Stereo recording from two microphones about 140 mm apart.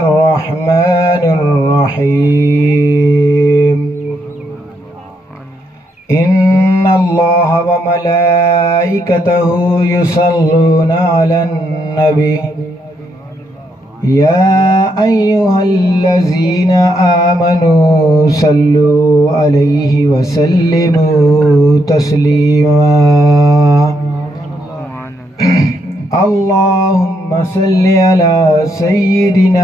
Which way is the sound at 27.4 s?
20° left (ahead or behind).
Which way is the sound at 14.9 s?
25° left (ahead or behind).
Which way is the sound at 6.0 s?
20° left (ahead or behind).